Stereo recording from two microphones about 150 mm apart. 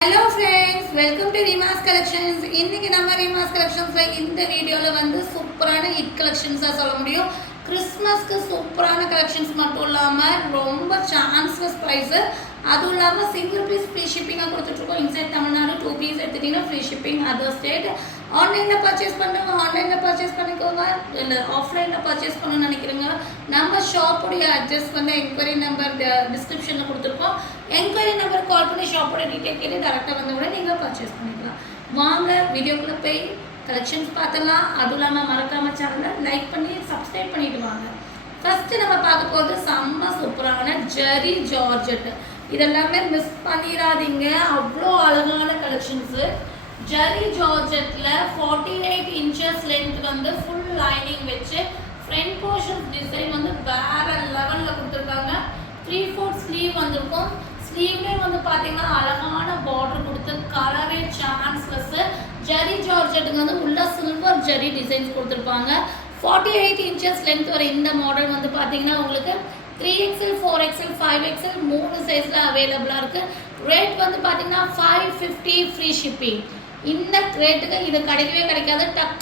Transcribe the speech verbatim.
Hello friends, welcome to Rima's Collections. இன்னைக்கு நம்ம Rima's Collectionsல இந்த வீடியோல வந்து சூப்பரான ஹிட் கலெக்ஷன்ஸா சொல்ல முடியும். கிறிஸ்மஸ்க்கு சூப்பரான கலெக்ஷன்ஸ் மட்டும் இல்லாம ரொம்ப சான்ஸ்லெஸ் பிரைஸ், அதுவும் இல்லாம சிங்கிள் பீஸ் ஃப்ரீ ஷிப்பிங்கா கொடுத்துட்டு இருக்கோம். இன்சைட் தமிழ்நாடு டூ பீஸ் எடுத்துட்டீங்கன்னா ஃப்ரீ ஷிப்பிங். அதர் ஸ்டேட் ஆன்லைன்ல பர்ச்சேஸ் பண்ணுங்க, ஆன்லைன்ல பர்ச்சேஸ் பண்ணிக்கோங்க. இல்லை ஆஃப்லைன்ல பர்ச்சேஸ் பண்ணணும்னு நினைக்கிறீங்க, நம்ம ஷாப்புடைய அட்ரஸ் வந்து என்கொயரி நம்பர் டிஸ்கிரிப்ஷனில் கொடுத்துருக்கோம். என்கொயரி நம்பர் கால் பண்ணி ஷாப்போட டீட்டெயில் கேட்டு டேரெக்டாக வந்த கூட நீங்கள் பர்ச்சேஸ் பண்ணிக்கலாம். வாங்க வீடியோக்குள்ளே போய் கலெக்ஷன்ஸ் பார்த்தலாம். அதுவும் இல்லாமல் மறக்காம சேனலை லைக் பண்ணி சப்ஸ்கிரைப் பண்ணிட்டு வாங்க. ஃபஸ்ட்டு நம்ம பார்க்க போகிறது செம்ம சூப்பரான ஜெரி ஜார்ஜெட். இதெல்லாமே மிஸ் பண்ணிடாதீங்க, அவ்வளோ அழகான கலெக்ஷன்ஸு. ஜெரி ஜார்ஜெட்டில் ஃபார்ட்டி எயிட் இன்ச்சஸ் லென்த் வந்து ஃபுல் லைனிங் வச்சு ஃப்ரண்ட் போர்ஷன் டிசைன் வந்து வேறு லெவலில் கொடுத்துருக்காங்க. த்ரீ ஃபோர்த் ஸ்லீவ் வந்திருக்கும். ஸ்லீவ்லேயே வந்து பார்த்தீங்கன்னா அழகான பார்டர் கொடுத்து கலரே சான்ஸ்லெஸ்ஸு. ஜெரி ஜார்ஜெட்டுக்கு வந்து உள்ள சில்வர் ஜெரி டிசைன்ஸ் கொடுத்துருப்பாங்க. ஃபார்ட்டி எயிட் இன்ச்சஸ் லென்த் வர இந்த மாடல் வந்து பார்த்தீங்கன்னா உங்களுக்கு three XL four XL five XL மூணு சைஸில் அவைலபிளாக இருக்குது. ரேட் வந்து பார்த்தீங்கன்னா ஃபைவ் ஃபிஃப்டி ஃப்ரீ ஷிப்பிங். இந்த ரேட்டுக்கு இது கிடைக்கவே கிடைக்காது. டக்கு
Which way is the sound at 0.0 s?
80° left.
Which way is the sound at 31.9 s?
90° left.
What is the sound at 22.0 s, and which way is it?
A woman's voice, 90° left.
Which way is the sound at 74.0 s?
70° left (ahead or behind).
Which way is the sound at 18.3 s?
90° left.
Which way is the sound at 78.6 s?
70° left (ahead or behind).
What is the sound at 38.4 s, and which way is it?
A woman's voice, 90° left.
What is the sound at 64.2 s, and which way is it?
A woman's voice, 90° left.